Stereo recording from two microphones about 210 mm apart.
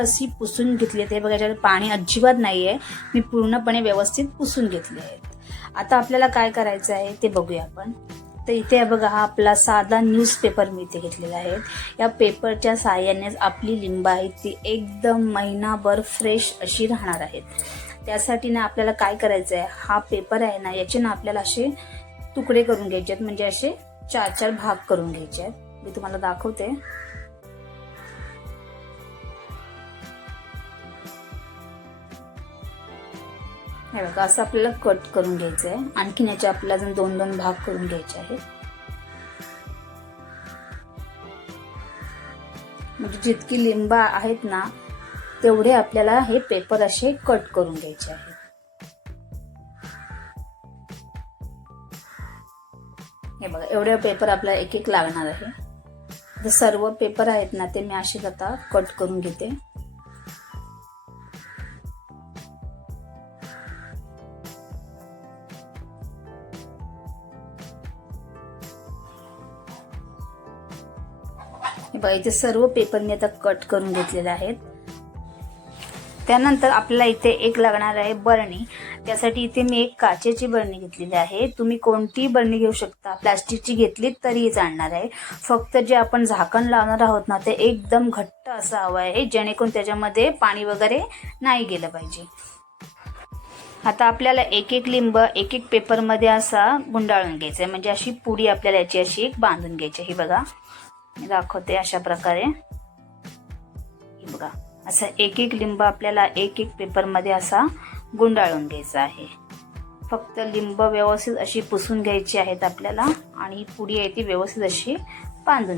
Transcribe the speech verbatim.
अशी पुसून घेतली आहे. बघा याच्यात पाणी अजिबात नाही आहे, मी पूर्णपणे व्यवस्थित पुसून घेतले आहेत. आता आपल्याला काय करायचं आहे ते बघूया आपण. तर इथे बघा हा आपला साधा न्यूजपेपर मी इथे घेतलेला आहे. या पेपरच्या साहाय्यानेच आपली लिंब आहे ती एकदम महिनाभर फ्रेश अशी राहणार आहेत. त्यासाठी ना आपल्याला काय करायचं आहे, हा पेपर आहे ना याचे ना आपल्याला असे तुकडे करून घ्यायचे आहेत, म्हणजे असे चार चार भाग करून घ्यायचे आहेत. मी तुम्हाला दाखवते. हे बघा असं आपल्याला कट करून घ्यायचं आहे. आणखीन याचे आपल्याला अजून दोन दोन भाग करून घ्यायचे आहेत. म्हणजे जितकी लिंब आहेत ना तेवढे आपल्याला हे पेपर असे कट करून घ्यायचे आहेत. हे बघा एवढे पेपर आपल्याला एक एक लागणार आहे. तर सर्व पेपर आहेत ना ते मी असे आता कट करून घेते. बघा इथे सर्व पेपर मी आता कट करून घेतलेले आहेत. त्यानंतर आपल्याला इथे एक लागणार आहे बरणी. त्यासाठी इथे मी एक काचेची बरणी घेतलेली आहे. तुम्ही कोणतीही बरणी घेऊ शकता, प्लास्टिकची घेतली तरी चालणार आहे. फक्त जे आपण झाकण लावणार आहोत ना ते एकदम घट्ट असं हवं आहे, जेणेकरून त्याच्यामध्ये पाणी वगैरे नाही गेलं पाहिजे. आता आपल्याला एक एक लिंब एक एक पेपरमध्ये असा गुंडाळून घ्यायचा आहे, म्हणजे अशी पुडी आपल्याला याची अशी एक बांधून घ्यायची. ही बघा मी दाखवते अशा प्रकारे. हे बघा असं एक एक लिंब आपल्याला एक एक पेपर मध्ये असा गुंडाळून घ्यायचा आहे. फक्त लिंब व्यवस्थित अशी पुसून घ्यायची आहेत आपल्याला आणि पुडी आहे ती व्यवस्थित अशी बांधून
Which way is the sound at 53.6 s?
15° left (ahead or behind).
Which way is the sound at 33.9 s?
20° left (ahead or behind).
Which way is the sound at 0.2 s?
10° left (ahead or behind).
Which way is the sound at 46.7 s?
15° left (ahead or behind).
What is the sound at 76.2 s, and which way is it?
A woman's voice, 5° left (ahead or behind).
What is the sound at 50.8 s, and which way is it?
Music, centre (ahead or behind).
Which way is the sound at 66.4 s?
Centre (ahead or behind).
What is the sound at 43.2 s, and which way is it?
Speech, 15° left (ahead or behind).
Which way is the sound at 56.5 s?
15° left (ahead or behind).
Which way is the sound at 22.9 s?
10° left (ahead or behind).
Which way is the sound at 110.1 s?
15° left (ahead or behind).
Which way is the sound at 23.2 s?
10° left (ahead or behind).